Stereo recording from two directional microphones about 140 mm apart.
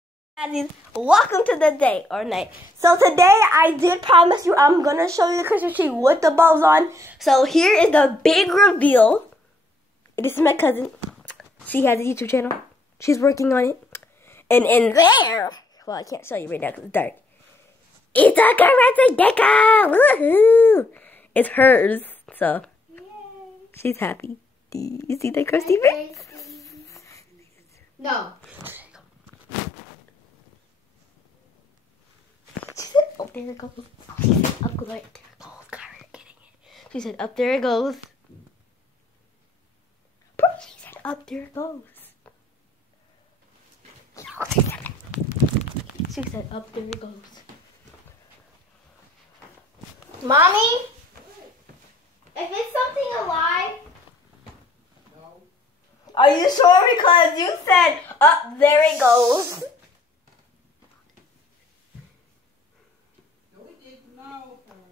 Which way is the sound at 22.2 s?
10° left (ahead or behind).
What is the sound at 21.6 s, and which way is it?
A woman's voice, 10° left (ahead or behind).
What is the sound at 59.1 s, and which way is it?
Speech, 25° right (ahead or behind).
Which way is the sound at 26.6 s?
25° left (ahead or behind).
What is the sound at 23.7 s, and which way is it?
Speech, 20° left (ahead or behind).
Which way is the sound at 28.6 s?
15° right (ahead or behind).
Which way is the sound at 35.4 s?
5° right (ahead or behind).